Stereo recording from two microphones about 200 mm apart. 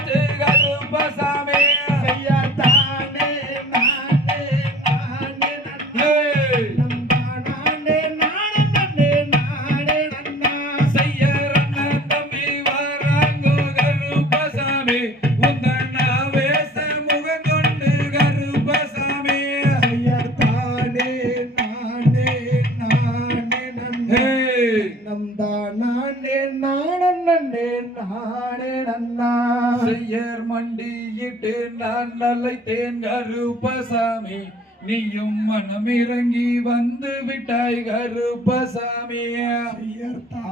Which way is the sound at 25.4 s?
35° left (ahead or behind).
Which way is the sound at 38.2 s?
30° right (ahead or behind).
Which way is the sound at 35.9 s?
55° left (ahead or behind).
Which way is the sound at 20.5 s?
55° left (ahead or behind).